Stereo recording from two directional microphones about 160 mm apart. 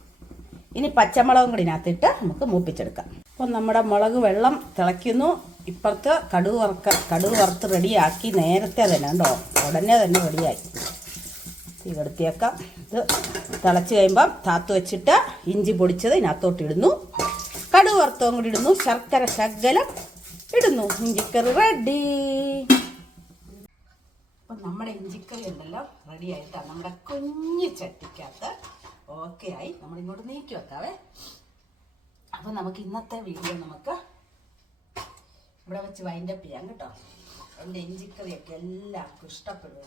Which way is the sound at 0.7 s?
10° left (ahead or behind).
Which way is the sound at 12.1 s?
5° left (ahead or behind).